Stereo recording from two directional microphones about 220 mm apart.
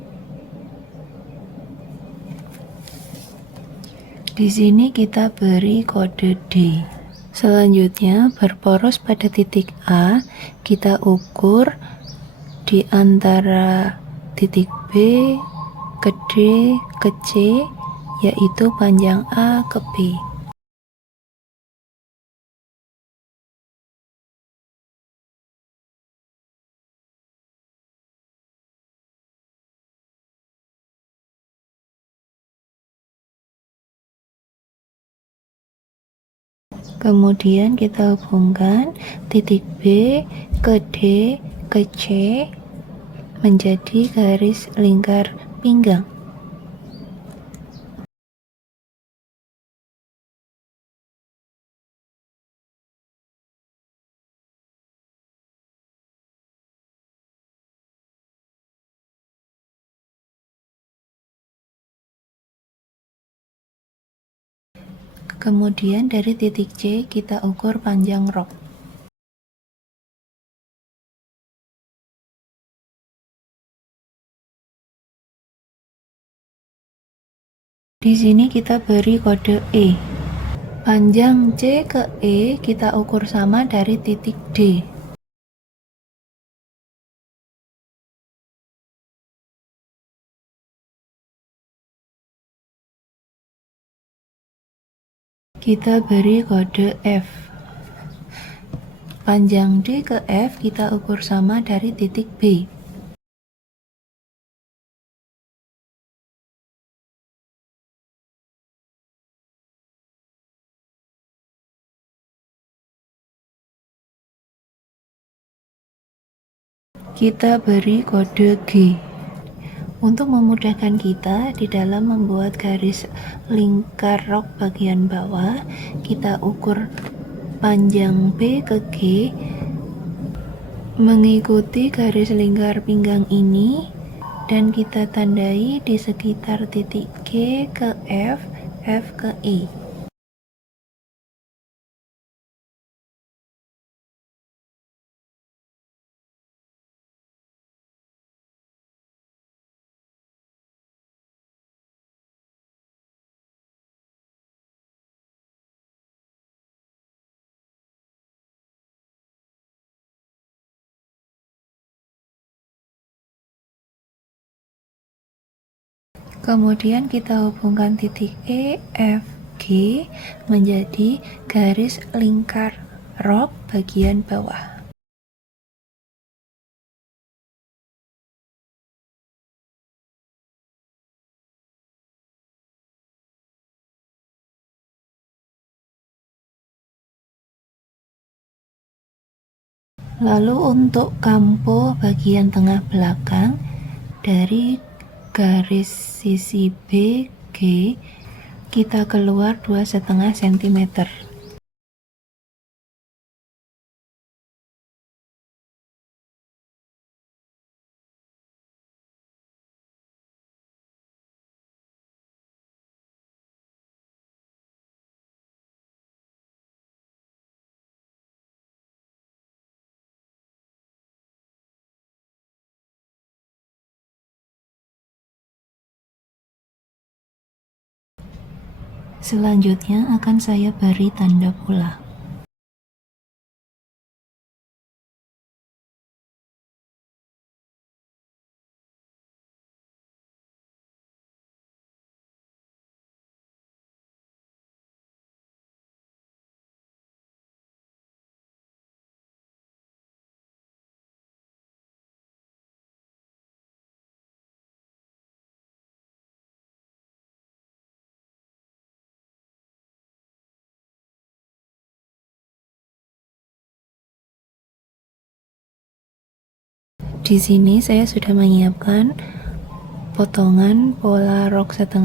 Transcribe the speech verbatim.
Di sini kita beri kode D. Selanjutnya berporos pada titik A, kita ukur di antara titik B ke D ke C, yaitu panjang A ke B. Kemudian kita hubungkan titik B ke D ke C menjadi garis lingkar pinggang. Kemudian dari titik C kita ukur panjang rok. Di sini kita beri kode E. Panjang C ke E kita ukur sama dari titik D. Kita beri kode F. Panjang D ke F kita ukur sama dari titik B. Kita beri kode G. Untuk memudahkan kita di dalam membuat garis lingkar rok bagian bawah, kita ukur panjang B ke G mengikuti garis lingkar pinggang ini, dan kita tandai di sekitar titik G ke F, F ke E. Kemudian kita hubungkan titik E, F, G menjadi garis lingkar rok bagian bawah. Lalu untuk kampo bagian tengah belakang, dari garis sisi B G kita keluar dua koma lima sentimeter. Selanjutnya akan saya beri tanda pula. Di sini saya sudah menyiapkan potongan pola rok setengah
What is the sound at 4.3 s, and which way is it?
Speech, 40° right (ahead or behind).